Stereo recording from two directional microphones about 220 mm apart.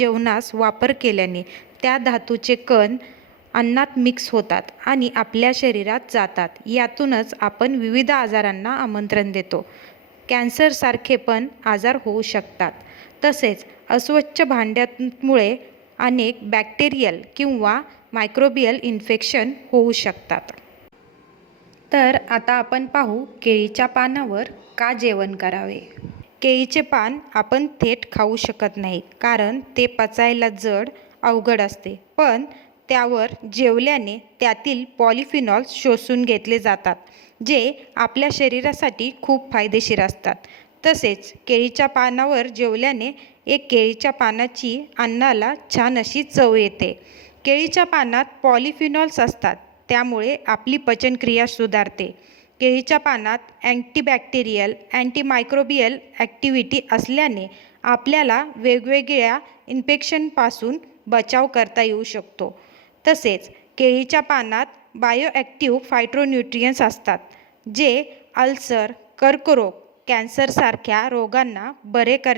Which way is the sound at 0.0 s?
45° right (ahead or behind).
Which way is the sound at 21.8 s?
40° right (ahead or behind).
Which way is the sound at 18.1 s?
45° right (ahead or behind).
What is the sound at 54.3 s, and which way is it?
A woman's voice, 45° right (ahead or behind).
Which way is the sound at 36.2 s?
50° right (ahead or behind).